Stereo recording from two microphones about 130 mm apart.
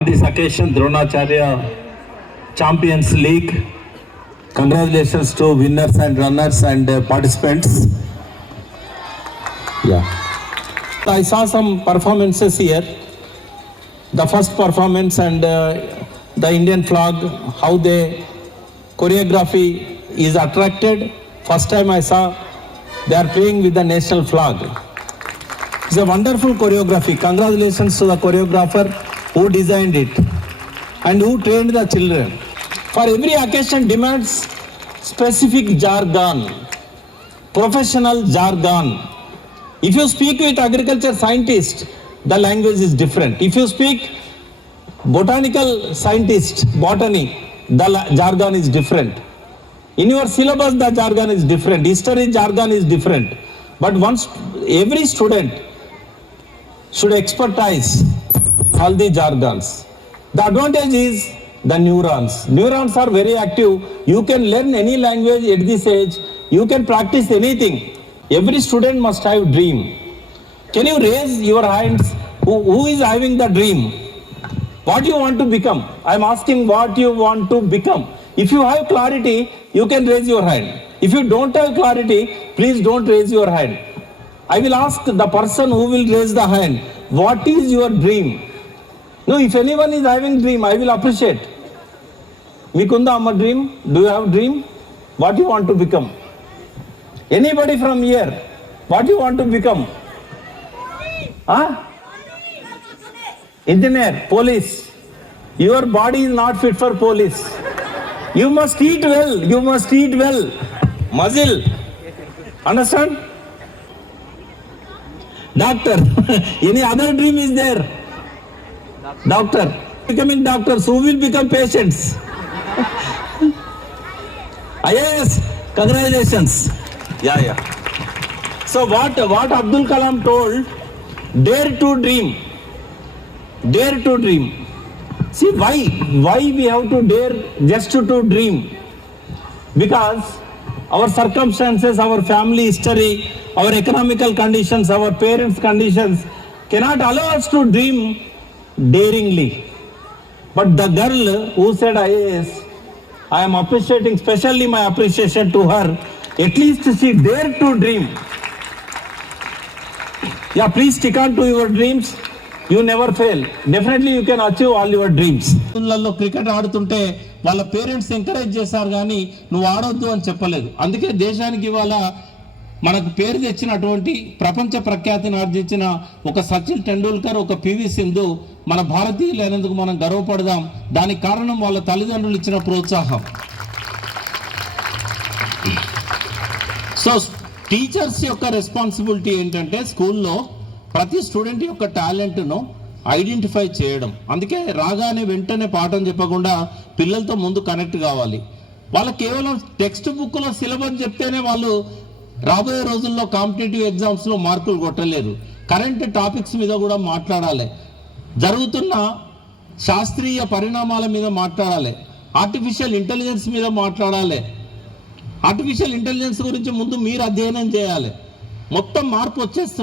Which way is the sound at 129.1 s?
25° left (ahead or behind).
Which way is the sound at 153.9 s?
30° left (ahead or behind).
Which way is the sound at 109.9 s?
35° left (ahead or behind).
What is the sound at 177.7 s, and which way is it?
A man's voice, 65° left (ahead or behind).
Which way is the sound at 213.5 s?
65° left (ahead or behind).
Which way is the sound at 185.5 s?
35° left (ahead or behind).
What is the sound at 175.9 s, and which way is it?
A man's voice, 50° left (ahead or behind).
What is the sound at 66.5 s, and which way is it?
A man's voice, 30° left (ahead or behind).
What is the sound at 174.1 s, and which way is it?
A man's voice, 50° left (ahead or behind).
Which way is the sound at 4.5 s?
20° left (ahead or behind).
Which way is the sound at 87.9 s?
30° left (ahead or behind).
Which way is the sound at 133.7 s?
25° left (ahead or behind).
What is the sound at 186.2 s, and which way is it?
Music, 35° left (ahead or behind).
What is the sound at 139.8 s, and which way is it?
A man's voice, 25° left (ahead or behind).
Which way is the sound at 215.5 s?
70° left (ahead or behind).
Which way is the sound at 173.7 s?
65° left (ahead or behind).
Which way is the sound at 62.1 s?
30° left (ahead or behind).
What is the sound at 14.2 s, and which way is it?
Speech, 30° left (ahead or behind).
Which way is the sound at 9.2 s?
30° left (ahead or behind).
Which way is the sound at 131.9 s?
25° left (ahead or behind).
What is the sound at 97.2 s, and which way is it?
A man's voice, 30° left (ahead or behind).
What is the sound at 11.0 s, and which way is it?
Speech, 30° left (ahead or behind).